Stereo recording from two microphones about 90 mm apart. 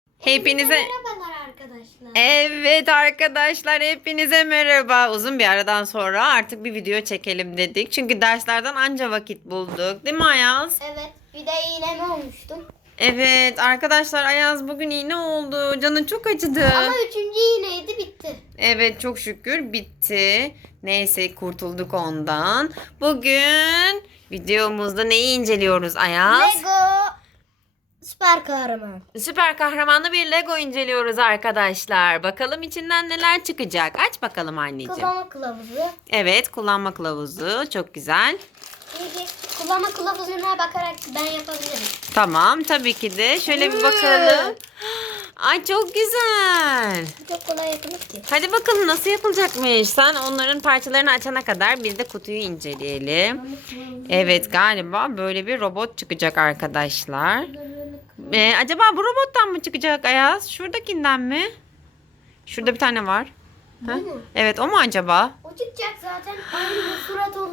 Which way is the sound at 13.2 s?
35° right (ahead or behind).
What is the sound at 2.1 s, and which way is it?
Speech, 15° right (ahead or behind).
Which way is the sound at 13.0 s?
15° right (ahead or behind).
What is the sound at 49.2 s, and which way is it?
Speech, 35° right (ahead or behind).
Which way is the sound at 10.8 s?
40° right (ahead or behind).